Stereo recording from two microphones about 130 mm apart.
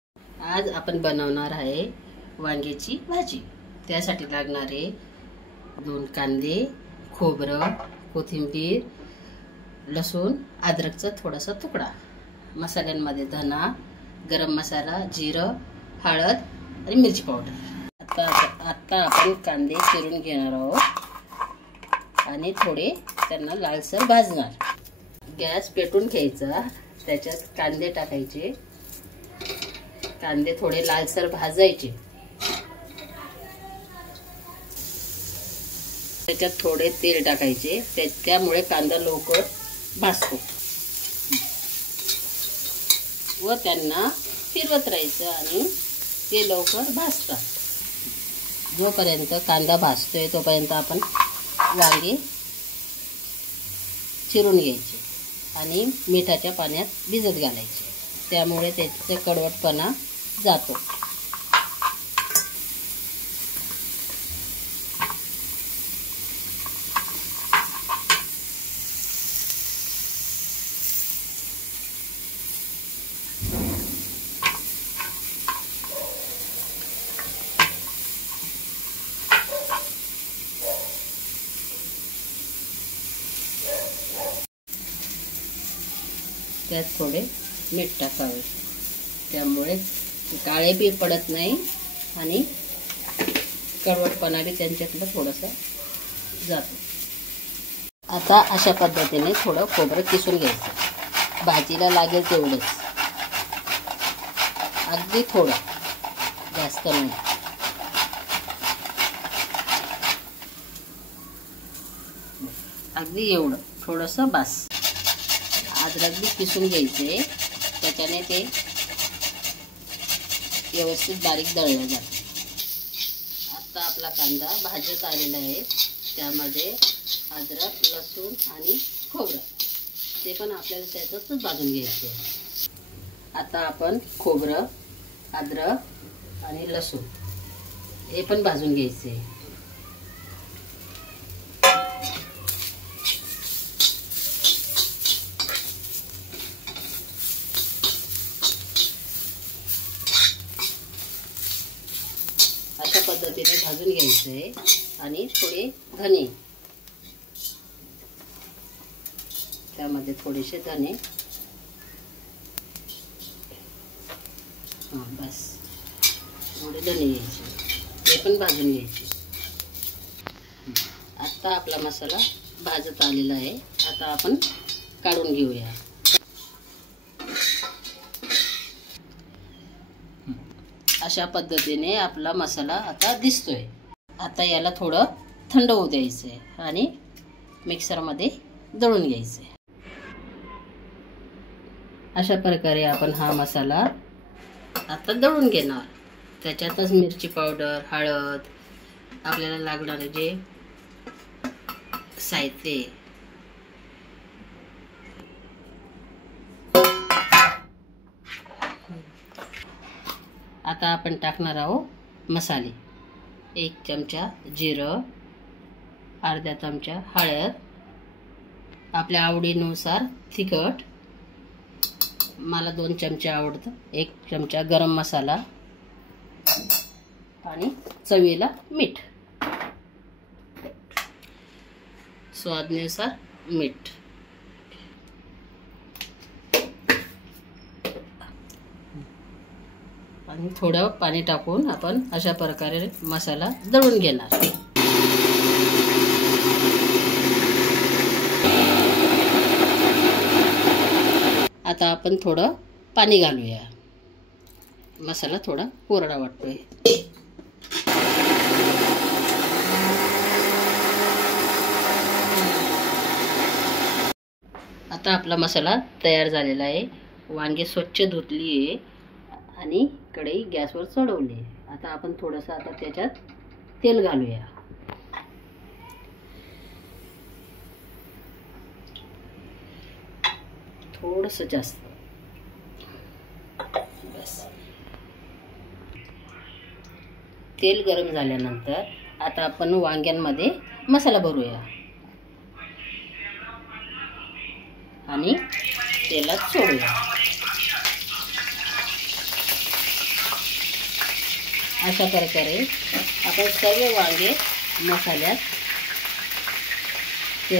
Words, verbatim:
आज आपण बनवणार आहे वांग्याची भाजी। त्यासाठी लागणारे दोन कांदे, खोबरं, कोथिंबीर, लसूण, अद्रकचा थोडासा तुकडा। मसाल्यांमध्ये धना, गरम मसाला, जिरं, हळद आणि मिरची पावडर। आता आता आपण कांदे चिरून घेणार आहोत आणि थोडे त्यांना लालसर भाजणार। गॅस पेटून घ्यायचा, त्याच्यात कांदे टाकायचे। कांदे थोडे लालसर भाजायचे। त्याच्यात थोडे तेल टाकायचे, त्यामुळे कांदा लवकर भाजतो व त्यांना फिरवत राहायचं आणि ते लवकर भाजतात। जोपर्यंत कांदा भाजतोय तोपर्यंत आपण वांगे चिरून घ्यायचे आणि मिठाच्या पाण्यात भिजत घालायचे, त्यामुळे त्याचे कडवटपणा जातो। त्यात थोडे मीठ टाकावे, त्यामुळे काळे बी पडत नाही आणि कडवटपणा बी त्यांच्यातलं थोडंसं जातो। आता अशा पद्धतीने थोडं खोबरं किसून घ्यायचं, भाजीला लागेल तेवढंच, अगदी थोडं, जास्त नाही। अगदी एवढं थोडंसं बस। अद्रक बी किसून घ्यायचे, त्याच्याने ते व्यवस्थित बारीक दळलं जातं। आता आपला कांदा भाजत आलेला आहे, त्यामध्ये अद्रक, लसूण आणि खोबरं ते पण आपल्याला त्याच्यातच भाजून घ्यायचे आहे। आता आपण खोबरं, अद्रक आणि लसूण हे पण भाजून घ्यायचे। अशा पद्धतीने भाजून घ्यायचे आणि थोडे धने त्यामध्ये थोडेसे धने, हां बस थोडे धने घ्यायचे, ते पण भाजून घ्यायचे. आता आपला मसाला भाजत आलेला आहे. आता आपण काढून घेऊया. अशा पद्धतीने आपला मसाला आता दिसतोय. आता याला थोडं थंड होऊ द्यायचं आहे आणि मिक्सरमध्ये दळून घ्यायचं आहे. अशा प्रकारे आपण हा मसाला आता दळून घेणार. त्याच्यातच मिरची पावडर, हळद, आपल्याला लागणारे जे साहित्य, आता आपण टाकणार आहोत मसाले. एक चमचा जिरं, अर्धा चमचा हळद, आपल्या आवडीनुसार तिखट, मला दोन चमचे आवडतं, एक चमचा गरम मसाला आणि चवीला मीठ, स्वादानुसार मीठ. आणि थोडं पाणी टाकून आपण अशा प्रकारे मसाला दळून घेणार. आता आपण थोडं पाणी घालूया. मसाला थोडा कोरडा वाटतोय. आता आपला मसाला तयार झालेला आहे. वांगे स्वच्छ धुतली आहे आणि कढई गॅसवर चढवली. आता आपण थोडंसं आता त्याच्यात तेल घालूया. थोडंसं जास्त, बस. तेल गरम झाल्यानंतर आता आपण वांग्यांमध्ये मसाला भरूया आणि तेलात सोडूया. अशा प्रकारे आपण सर्व वांगे मसाल्यात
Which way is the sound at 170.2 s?
Centre (ahead or behind).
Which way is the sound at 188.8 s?
35° left (ahead or behind).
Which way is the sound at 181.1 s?
55° left (ahead or behind).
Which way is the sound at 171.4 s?
90° left.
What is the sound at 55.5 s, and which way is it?
Sizzle, 90° left.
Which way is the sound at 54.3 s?
80° left.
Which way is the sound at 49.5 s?
90° left.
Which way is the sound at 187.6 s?
60° left (ahead or behind).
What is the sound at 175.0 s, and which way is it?
A woman's voice, 55° left (ahead or behind).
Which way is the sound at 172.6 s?
55° left (ahead or behind).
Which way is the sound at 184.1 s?
55° left (ahead or behind).